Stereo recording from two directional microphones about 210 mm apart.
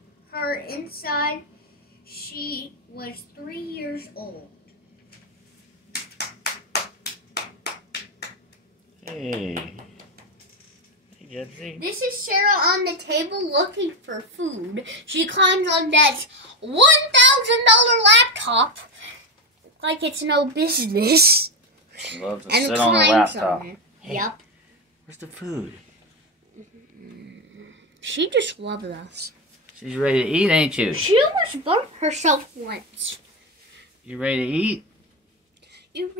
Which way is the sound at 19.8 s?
55° right (ahead or behind).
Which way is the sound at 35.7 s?
55° right (ahead or behind).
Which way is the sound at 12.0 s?
40° right (ahead or behind).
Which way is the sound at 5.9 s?
50° left (ahead or behind).